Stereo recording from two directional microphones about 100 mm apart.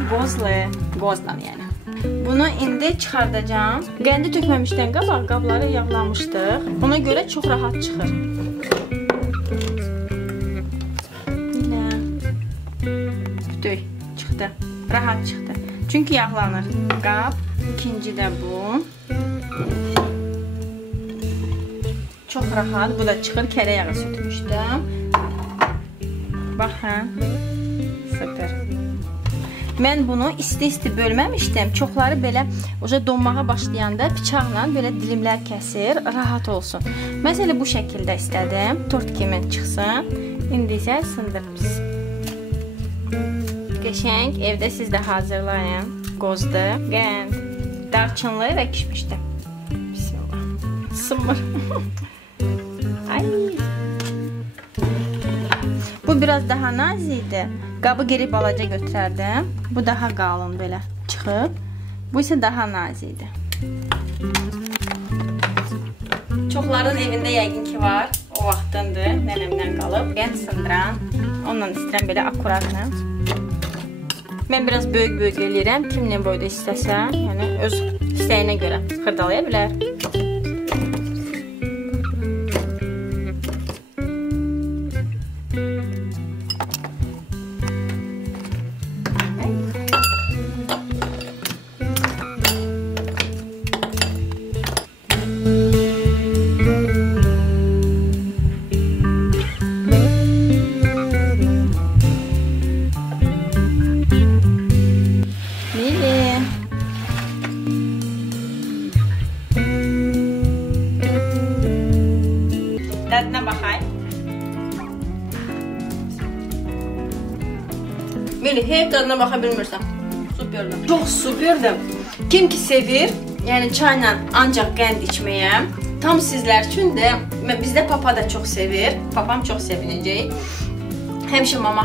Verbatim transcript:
Bozle, bozla yəni. Bunu indi çıxardacağım. Qəndi tökməmişdən qabaq qabları yağlamışdıq. Ona görə çox rahat çıxır. Elə. Döy, çıxdı. Rahat çıxdı. Çünki yağlanır qab. İkinci də bu. Çox rahat. Bu da çıxır. Kərə yağı sütmüşdüm. Baxın. Süper. Mən bunu isti-isti bölməmişdim. Çoxları belə donmağa başlayanda bıçaqla belə dilimlər kəsir, rahat olsun. Məsələn, bu şəkildə istədim. Tort kimi çıxsın. İndi isə sındırırız. Qəşəng, evdə siz də hazırlayın. Qozdu, qənd, darçınlı və kişmişdi. Bismillah. Sınmır. Ay. Bu biraz daha nazikdir. Qabı geri balaca götürərdim. Bu daha qalın belə çıxıb. Bu isə daha nazikdir. Çoxların evində yəqin ki var. O vaxtındır. Nənəmdən qalıb. Qənd sındıran. Ondan istəyirəm belə akuratla. Mən biraz böyük-böyük eləyirəm. Kim nə boyda istəsə, yəni öz istəyinə görə xırdalaya bilər. Dadına baxay. Meli, hep dadına baxa bilmirsən. Superdir. Çox superdir. Kim ki sevir, yəni çayla ancaq qənd içməyə, tam sizlər üçün də, bizdə papa da çox sevir. Papam çox sevinəcək. Həmişə mama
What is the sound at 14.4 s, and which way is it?
Music, 30° right (ahead or behind).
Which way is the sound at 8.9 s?
5° left (ahead or behind).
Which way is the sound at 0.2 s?
30° right (ahead or behind).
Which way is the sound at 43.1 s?
Centre (ahead or behind).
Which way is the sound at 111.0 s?
Centre (ahead or behind).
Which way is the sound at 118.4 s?
Centre (ahead or behind).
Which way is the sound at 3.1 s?
45° right (ahead or behind).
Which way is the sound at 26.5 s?
40° right (ahead or behind).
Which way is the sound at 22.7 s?
40° right (ahead or behind).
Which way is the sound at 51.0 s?
40° right (ahead or behind).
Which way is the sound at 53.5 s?
Centre (ahead or behind).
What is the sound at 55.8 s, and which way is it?
Speech, 30° right (ahead or behind).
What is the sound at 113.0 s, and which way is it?
Speech, centre (ahead or behind).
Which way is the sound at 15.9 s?
30° right (ahead or behind).